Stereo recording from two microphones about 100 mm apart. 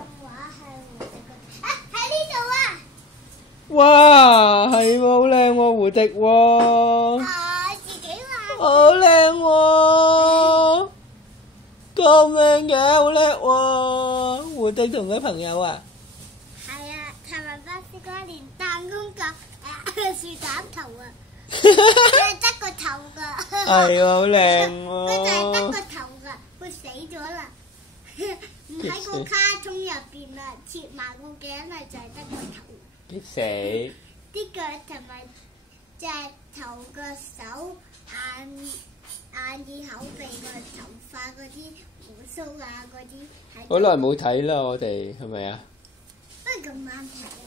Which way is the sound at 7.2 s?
5° right (ahead or behind).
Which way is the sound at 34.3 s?
20° right (ahead or behind).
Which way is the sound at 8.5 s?
60° left (ahead or behind).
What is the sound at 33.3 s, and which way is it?
Speech, 55° left (ahead or behind).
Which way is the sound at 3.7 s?
65° left (ahead or behind).